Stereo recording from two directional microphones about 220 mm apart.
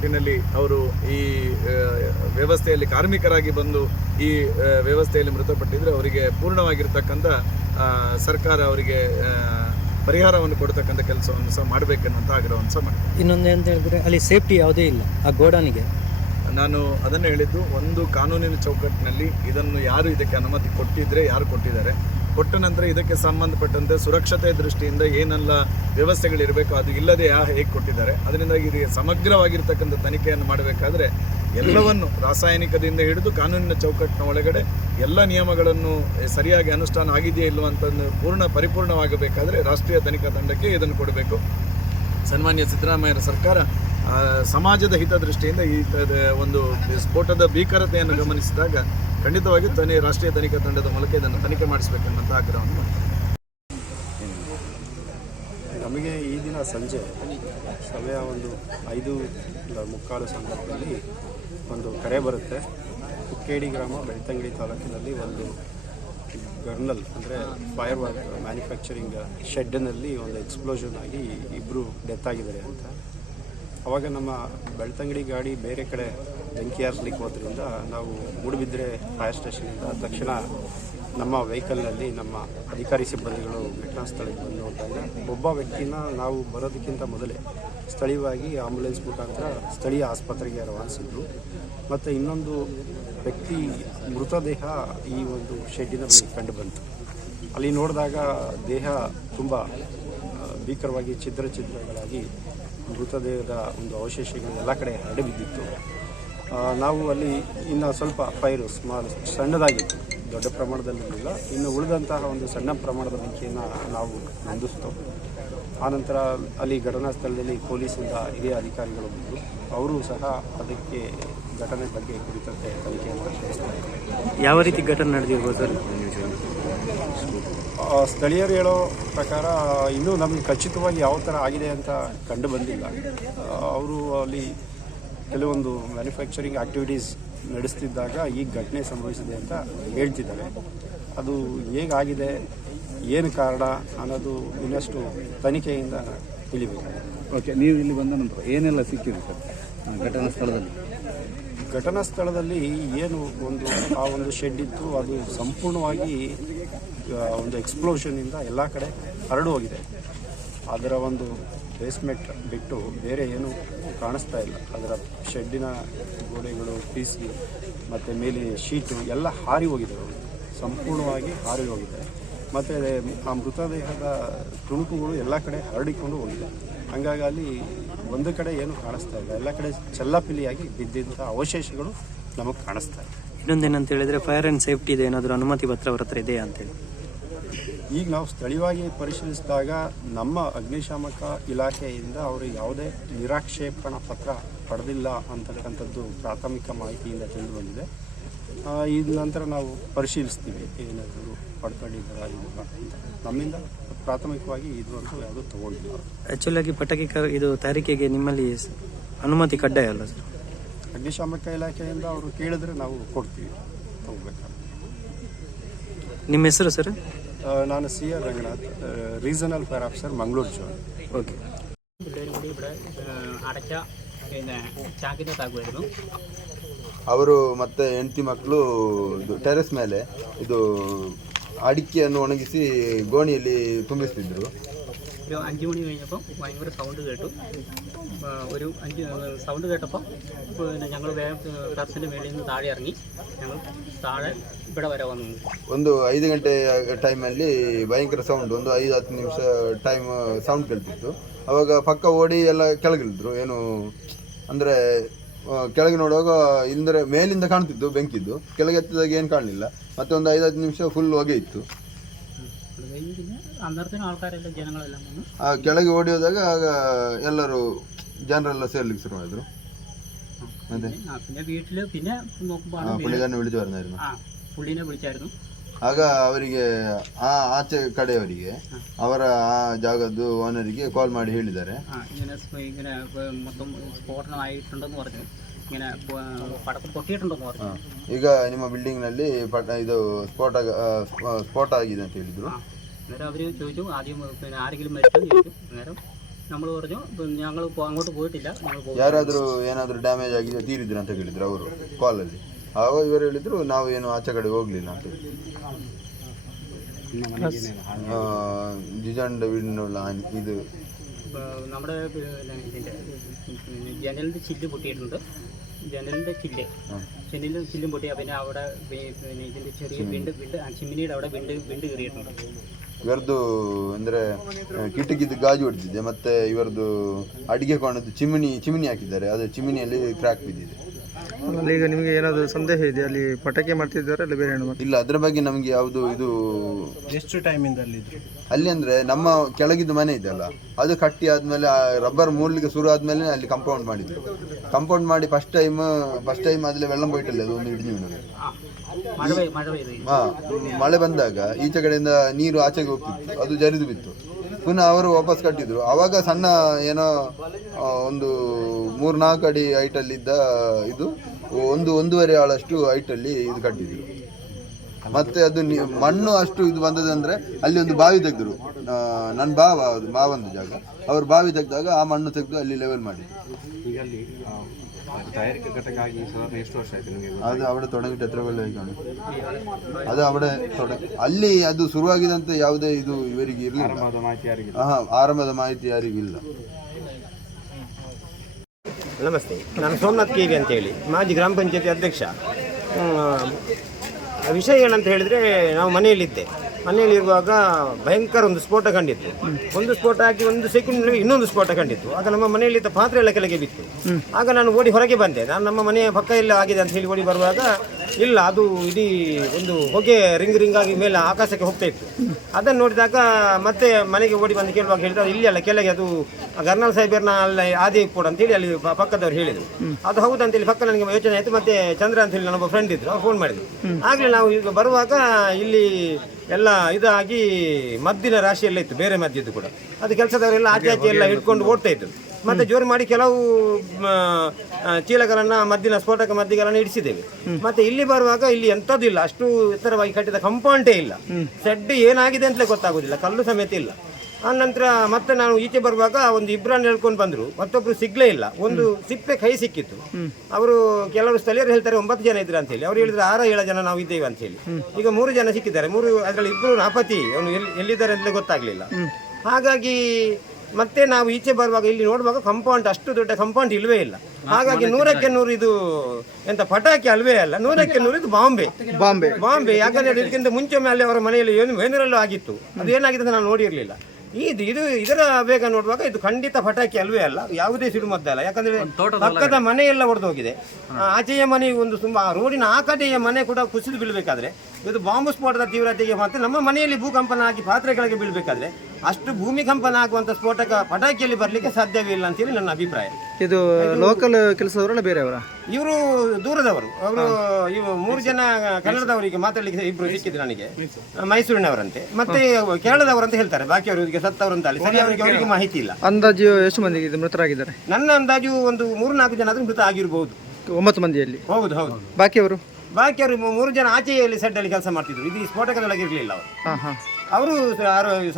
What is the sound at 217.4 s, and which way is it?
Speech, centre (ahead or behind).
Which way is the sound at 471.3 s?
5° left (ahead or behind).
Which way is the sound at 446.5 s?
Centre (ahead or behind).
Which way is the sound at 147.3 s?
40° right (ahead or behind).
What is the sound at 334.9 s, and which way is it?
A man's voice, 20° right (ahead or behind).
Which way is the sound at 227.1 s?
25° right (ahead or behind).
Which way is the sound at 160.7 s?
5° left (ahead or behind).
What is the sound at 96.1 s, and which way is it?
Speech, 15° left (ahead or behind).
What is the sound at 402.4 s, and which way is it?
A man's voice, 25° right (ahead or behind).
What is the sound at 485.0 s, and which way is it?
A man's voice, centre (ahead or behind).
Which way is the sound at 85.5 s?
5° left (ahead or behind).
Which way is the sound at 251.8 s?
30° right (ahead or behind).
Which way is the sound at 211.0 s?
Centre (ahead or behind).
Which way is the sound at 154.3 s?
Centre (ahead or behind).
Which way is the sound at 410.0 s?
Centre (ahead or behind).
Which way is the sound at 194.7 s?
5° left (ahead or behind).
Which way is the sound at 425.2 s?
Centre (ahead or behind).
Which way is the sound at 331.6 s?
10° right (ahead or behind).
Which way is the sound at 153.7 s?
10° right (ahead or behind).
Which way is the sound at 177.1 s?
Centre (ahead or behind).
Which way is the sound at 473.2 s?
20° right (ahead or behind).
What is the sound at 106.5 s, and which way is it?
Speech, 5° left (ahead or behind).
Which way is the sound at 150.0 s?
40° right (ahead or behind).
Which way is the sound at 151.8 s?
Centre (ahead or behind).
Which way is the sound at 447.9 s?
Centre (ahead or behind).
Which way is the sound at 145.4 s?
5° left (ahead or behind).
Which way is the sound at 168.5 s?
5° left (ahead or behind).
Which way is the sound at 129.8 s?
Centre (ahead or behind).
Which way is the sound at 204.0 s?
5° left (ahead or behind).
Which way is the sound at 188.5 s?
5° left (ahead or behind).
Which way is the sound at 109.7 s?
50° left (ahead or behind).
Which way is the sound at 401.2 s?
Centre (ahead or behind).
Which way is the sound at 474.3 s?
Centre (ahead or behind).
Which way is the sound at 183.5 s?
15° left (ahead or behind).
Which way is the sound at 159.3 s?
5° left (ahead or behind).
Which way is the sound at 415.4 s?
5° right (ahead or behind).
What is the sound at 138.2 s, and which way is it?
Speech, centre (ahead or behind).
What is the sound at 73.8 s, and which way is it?
Speech, 5° left (ahead or behind).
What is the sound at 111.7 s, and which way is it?
Speech, 5° left (ahead or behind).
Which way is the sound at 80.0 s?
5° left (ahead or behind).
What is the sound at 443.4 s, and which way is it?
Speech, centre (ahead or behind).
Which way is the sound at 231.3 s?
30° right (ahead or behind).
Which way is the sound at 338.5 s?
25° right (ahead or behind).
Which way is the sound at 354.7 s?
25° right (ahead or behind).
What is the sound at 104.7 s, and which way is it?
Speech, 5° left (ahead or behind).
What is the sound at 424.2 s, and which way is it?
A man's voice, 20° right (ahead or behind).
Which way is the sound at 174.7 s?
5° right (ahead or behind).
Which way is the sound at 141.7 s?
Centre (ahead or behind).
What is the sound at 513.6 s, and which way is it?
Speech, centre (ahead or behind).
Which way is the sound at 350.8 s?
20° right (ahead or behind).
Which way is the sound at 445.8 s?
15° right (ahead or behind).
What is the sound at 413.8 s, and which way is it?
Speech, 5° right (ahead or behind).